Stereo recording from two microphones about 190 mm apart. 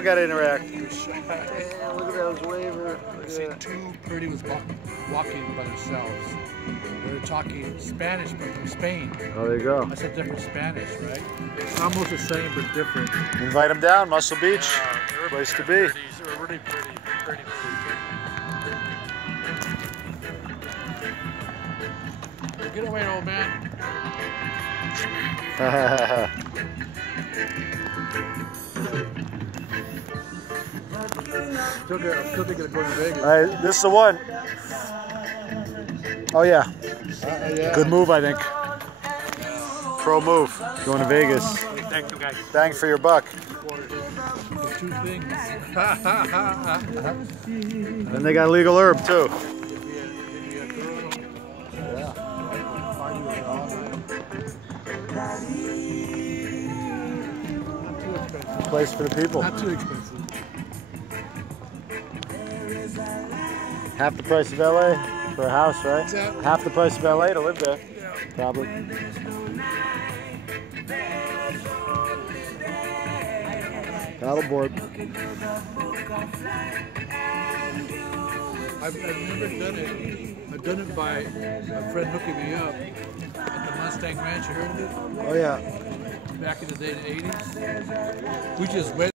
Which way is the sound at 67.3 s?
30° right (ahead or behind).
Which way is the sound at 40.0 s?
15° right (ahead or behind).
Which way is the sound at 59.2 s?
15° left (ahead or behind).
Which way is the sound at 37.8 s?
20° right (ahead or behind).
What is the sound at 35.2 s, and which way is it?
Music, 45° right (ahead or behind).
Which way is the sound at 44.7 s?
55° right (ahead or behind).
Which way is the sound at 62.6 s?
60° right (ahead or behind).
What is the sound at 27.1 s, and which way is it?
Music, 60° left (ahead or behind).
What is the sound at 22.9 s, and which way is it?
Music, 45° left (ahead or behind).